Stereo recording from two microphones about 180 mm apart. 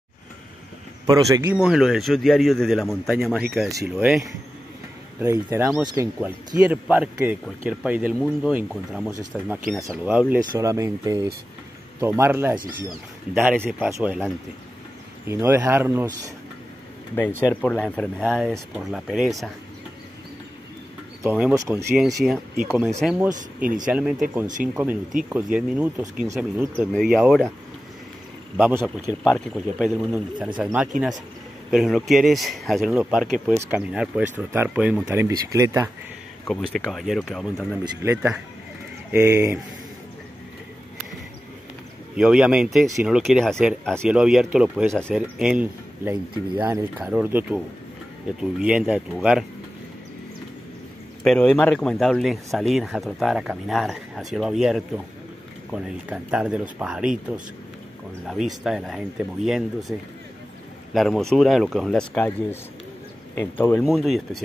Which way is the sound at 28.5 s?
10° right (ahead or behind).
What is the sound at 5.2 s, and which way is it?
Speech, 15° right (ahead or behind).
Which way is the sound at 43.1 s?
Centre (ahead or behind).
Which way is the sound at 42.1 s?
5° right (ahead or behind).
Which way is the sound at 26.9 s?
Centre (ahead or behind).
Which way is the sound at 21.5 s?
15° right (ahead or behind).